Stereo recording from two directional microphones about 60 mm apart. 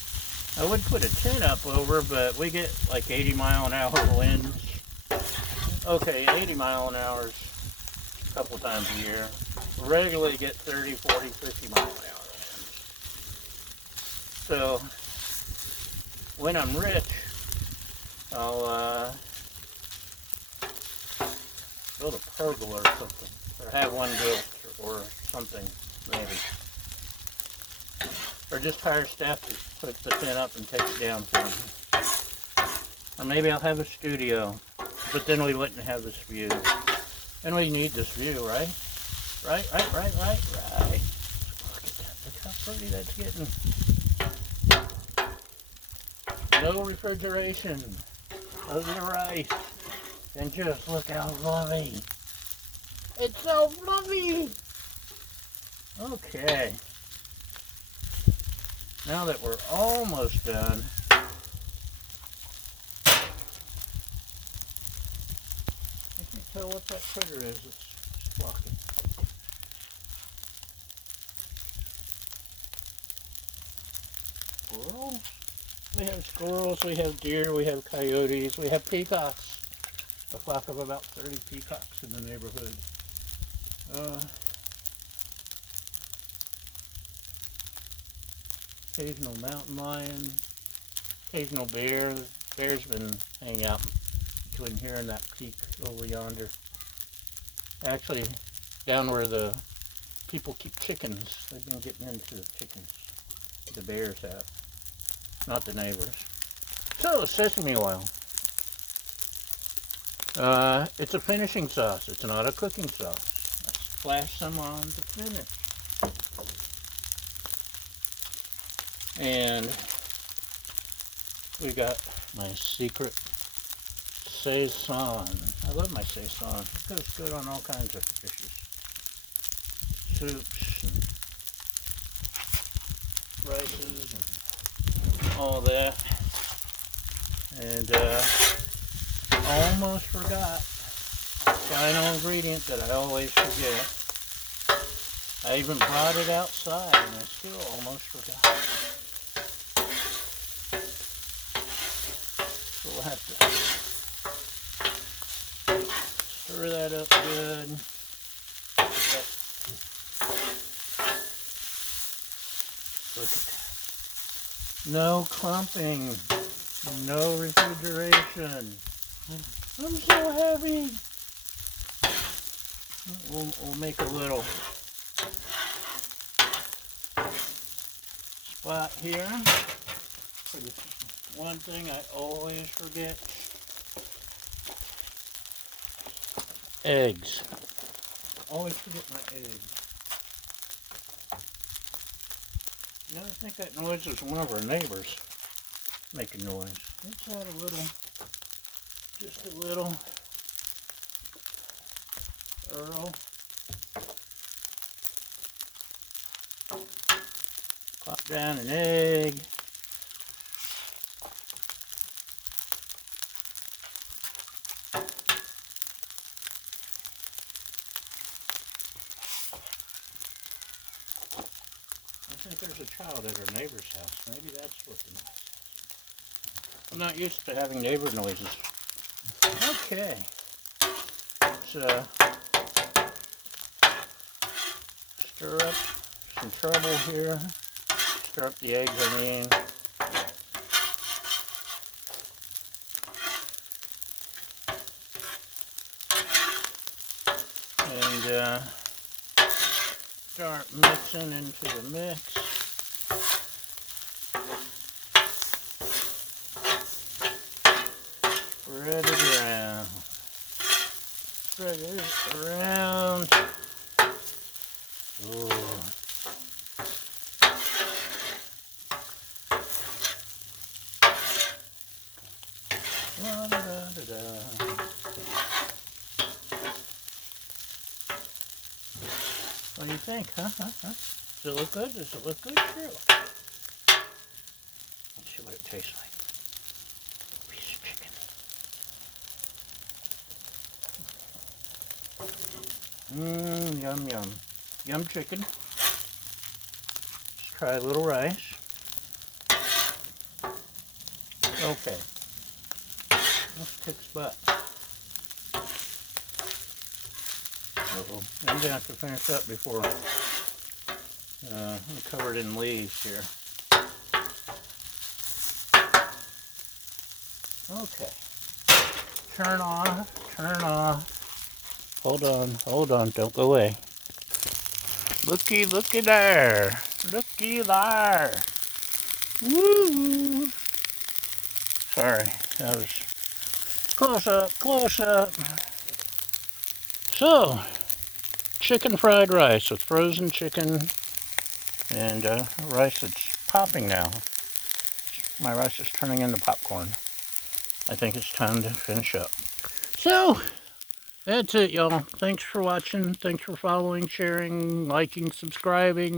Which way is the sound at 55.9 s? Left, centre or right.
Right.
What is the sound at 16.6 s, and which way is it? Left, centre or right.
Speech, right.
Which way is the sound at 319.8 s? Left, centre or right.
Right.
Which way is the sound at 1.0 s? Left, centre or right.
Right.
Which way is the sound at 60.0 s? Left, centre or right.
Right.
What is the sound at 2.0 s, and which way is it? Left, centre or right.
Speech, right.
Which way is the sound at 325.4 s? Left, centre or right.
Centre.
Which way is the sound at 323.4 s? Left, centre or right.
Centre.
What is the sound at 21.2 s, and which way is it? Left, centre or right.
Stir, left.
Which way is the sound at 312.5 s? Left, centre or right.
Right.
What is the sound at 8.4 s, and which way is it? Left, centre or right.
Speech, right.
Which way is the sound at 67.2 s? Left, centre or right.
Right.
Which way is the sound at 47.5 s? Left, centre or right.
Right.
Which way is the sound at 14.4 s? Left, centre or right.
Right.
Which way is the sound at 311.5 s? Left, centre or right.
Centre.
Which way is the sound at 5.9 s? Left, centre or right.
Right.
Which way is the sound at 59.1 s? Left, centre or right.
Right.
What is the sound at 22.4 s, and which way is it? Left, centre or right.
Stir, right.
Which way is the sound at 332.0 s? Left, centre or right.
Centre.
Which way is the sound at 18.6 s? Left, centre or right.
Right.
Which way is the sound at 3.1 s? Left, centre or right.
Centre.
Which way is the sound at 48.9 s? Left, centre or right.
Right.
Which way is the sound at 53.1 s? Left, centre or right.
Right.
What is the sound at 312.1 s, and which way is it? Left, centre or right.
Stir, right.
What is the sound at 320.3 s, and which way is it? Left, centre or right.
Speech, right.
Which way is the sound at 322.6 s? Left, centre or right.
Left.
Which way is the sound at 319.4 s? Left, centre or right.
Right.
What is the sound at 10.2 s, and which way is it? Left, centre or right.
Speech, right.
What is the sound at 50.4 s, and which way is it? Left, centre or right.
Speech, right.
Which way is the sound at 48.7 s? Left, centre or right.
Centre.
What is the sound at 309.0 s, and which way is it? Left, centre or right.
Stir, right.